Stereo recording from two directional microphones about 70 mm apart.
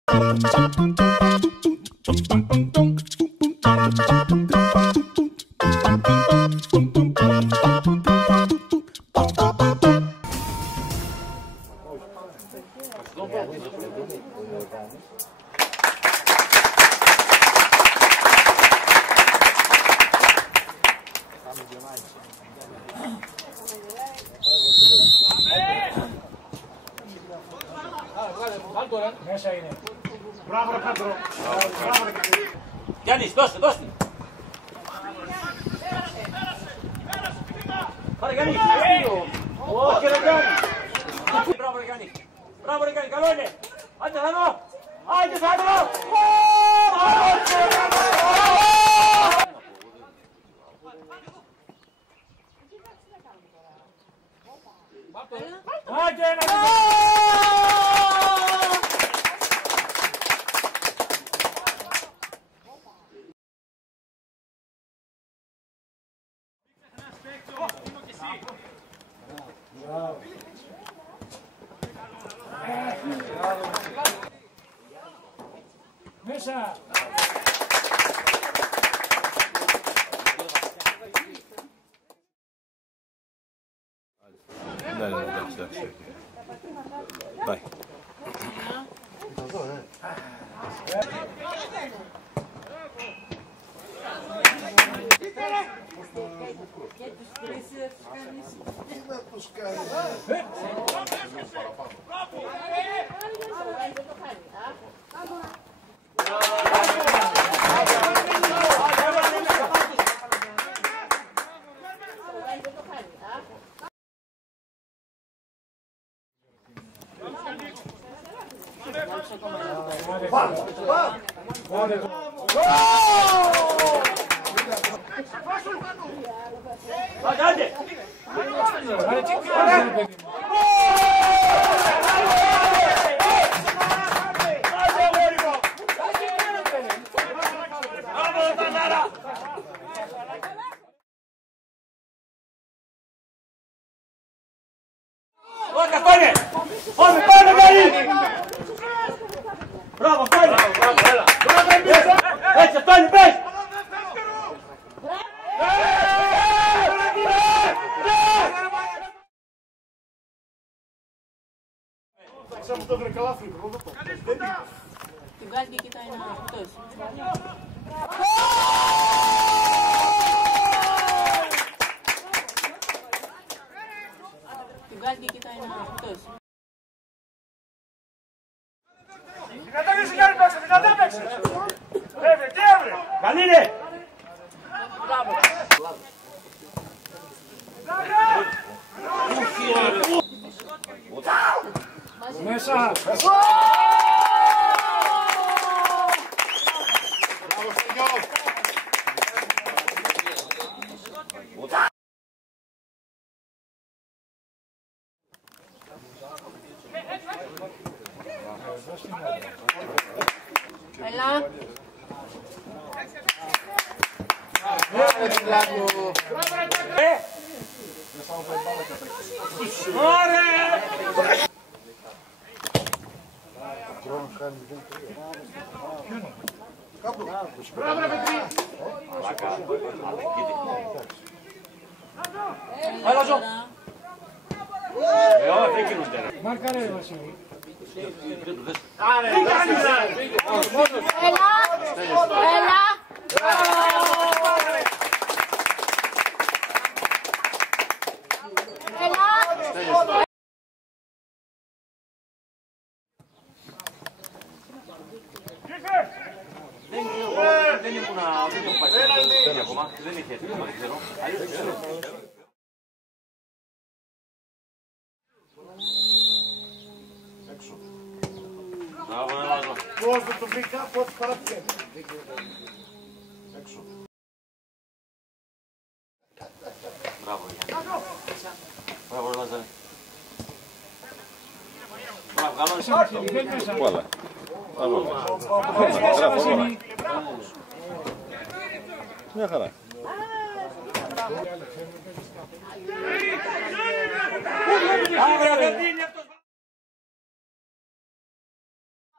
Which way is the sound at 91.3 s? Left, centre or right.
Centre.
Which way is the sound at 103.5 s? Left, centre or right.
Right.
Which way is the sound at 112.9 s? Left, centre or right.
Right.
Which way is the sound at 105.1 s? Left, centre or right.
Right.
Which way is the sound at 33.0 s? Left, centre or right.
Right.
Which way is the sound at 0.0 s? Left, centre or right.
Centre.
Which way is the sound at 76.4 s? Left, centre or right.
Left.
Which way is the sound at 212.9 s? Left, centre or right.
Centre.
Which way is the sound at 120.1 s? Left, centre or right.
Left.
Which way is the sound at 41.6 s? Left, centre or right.
Right.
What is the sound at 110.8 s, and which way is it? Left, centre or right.
Clapping, right.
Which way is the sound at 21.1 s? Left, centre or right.
Left.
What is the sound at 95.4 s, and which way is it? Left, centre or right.
Whip, centre.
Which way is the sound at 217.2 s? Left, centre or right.
Centre.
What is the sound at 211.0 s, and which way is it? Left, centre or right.
A woman's voice, left.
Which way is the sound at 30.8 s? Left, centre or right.
Right.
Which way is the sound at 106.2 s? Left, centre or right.
Right.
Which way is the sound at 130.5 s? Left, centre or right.
Right.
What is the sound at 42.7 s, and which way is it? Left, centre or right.
A man's voice, right.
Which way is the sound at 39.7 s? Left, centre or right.
Right.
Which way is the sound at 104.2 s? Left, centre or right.
Right.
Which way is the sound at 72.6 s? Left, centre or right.
Left.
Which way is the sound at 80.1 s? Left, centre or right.
Left.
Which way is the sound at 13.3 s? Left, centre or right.
Left.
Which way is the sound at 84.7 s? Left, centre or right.
Centre.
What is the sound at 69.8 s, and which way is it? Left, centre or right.
Speech, left.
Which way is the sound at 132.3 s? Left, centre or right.
Right.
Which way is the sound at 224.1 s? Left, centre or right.
Left.